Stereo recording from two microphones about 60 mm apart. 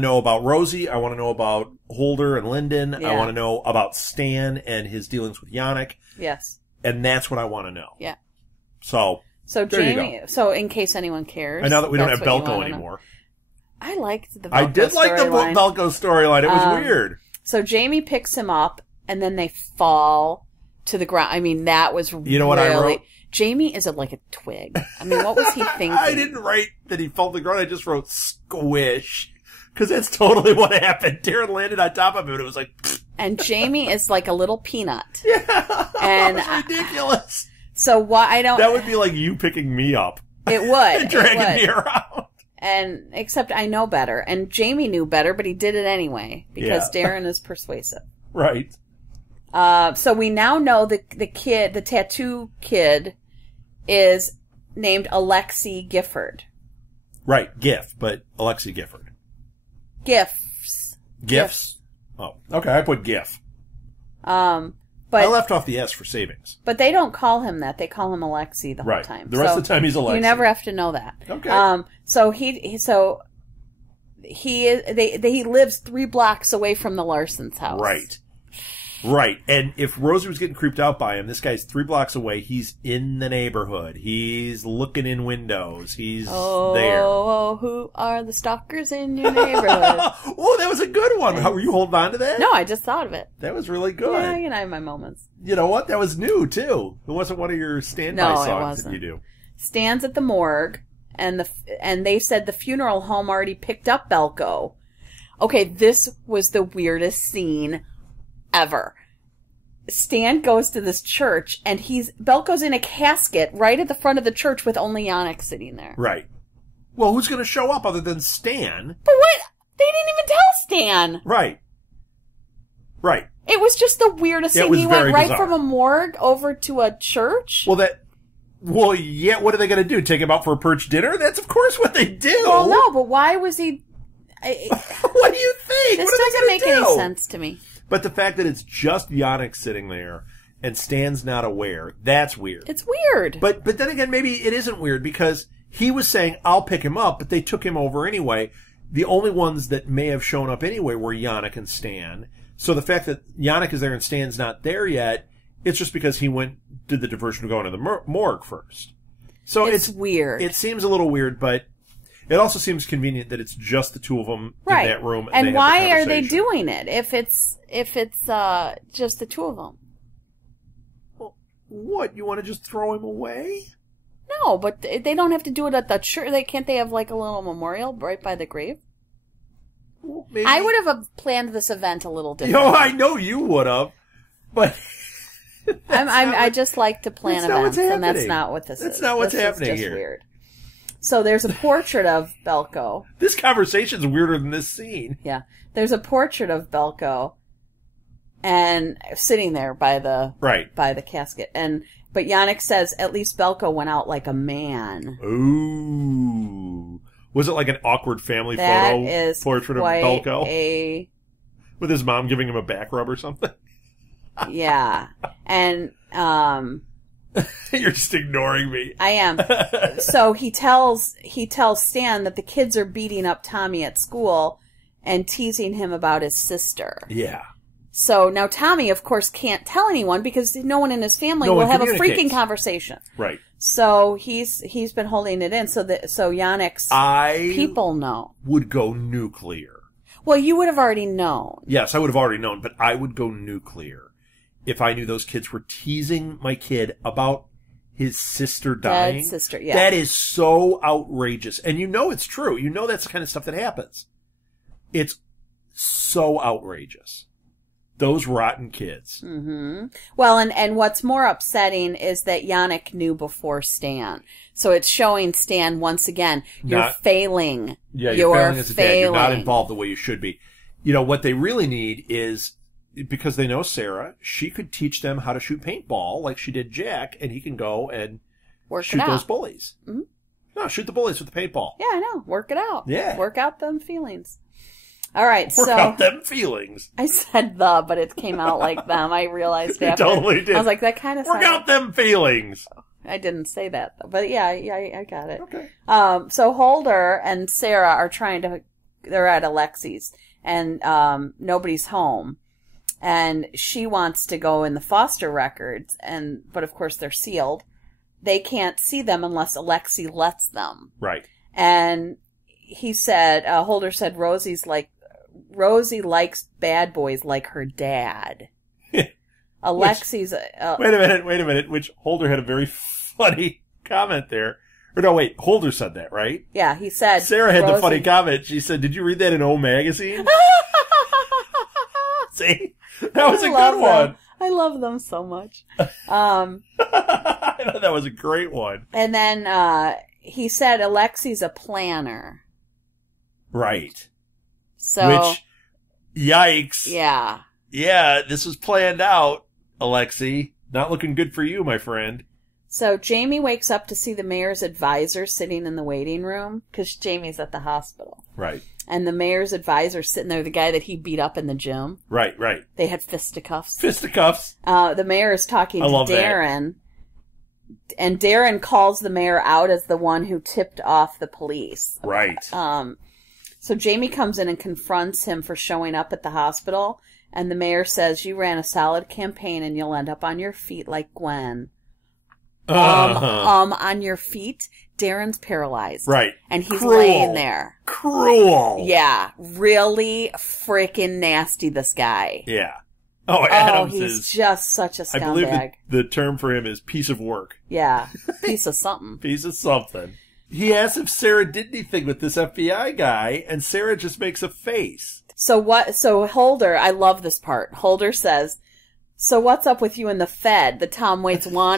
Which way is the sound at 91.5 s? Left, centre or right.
Left.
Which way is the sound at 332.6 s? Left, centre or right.
Left.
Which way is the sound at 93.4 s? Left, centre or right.
Left.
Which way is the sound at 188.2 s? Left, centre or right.
Right.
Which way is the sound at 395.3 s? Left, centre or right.
Left.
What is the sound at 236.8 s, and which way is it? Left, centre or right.
Speech, left.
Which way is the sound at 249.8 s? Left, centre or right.
Left.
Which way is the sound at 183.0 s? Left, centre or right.
Left.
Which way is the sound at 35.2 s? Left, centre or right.
Left.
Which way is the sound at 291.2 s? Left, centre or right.
Left.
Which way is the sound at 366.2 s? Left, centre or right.
Right.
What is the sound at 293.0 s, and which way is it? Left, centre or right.
A woman's voice, right.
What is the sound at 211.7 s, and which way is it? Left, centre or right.
A man's voice, left.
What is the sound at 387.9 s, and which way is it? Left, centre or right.
Speech, left.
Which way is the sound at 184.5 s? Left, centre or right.
Left.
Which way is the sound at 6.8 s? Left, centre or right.
Left.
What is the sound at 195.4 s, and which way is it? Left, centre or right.
Speech, right.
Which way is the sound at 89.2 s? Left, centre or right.
Left.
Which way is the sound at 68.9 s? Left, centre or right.
Left.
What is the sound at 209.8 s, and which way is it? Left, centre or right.
A woman's voice, right.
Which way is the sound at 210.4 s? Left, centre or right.
Right.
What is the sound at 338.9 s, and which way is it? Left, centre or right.
A woman's voice, right.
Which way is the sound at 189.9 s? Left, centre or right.
Right.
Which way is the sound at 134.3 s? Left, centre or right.
Right.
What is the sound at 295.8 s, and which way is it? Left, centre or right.
A woman's voice, right.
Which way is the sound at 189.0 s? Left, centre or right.
Left.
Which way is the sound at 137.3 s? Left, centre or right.
Right.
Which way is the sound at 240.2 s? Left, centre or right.
Right.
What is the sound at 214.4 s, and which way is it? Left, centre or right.
A woman's voice, right.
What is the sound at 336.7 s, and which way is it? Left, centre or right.
Speech, left.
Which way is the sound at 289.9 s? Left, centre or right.
Left.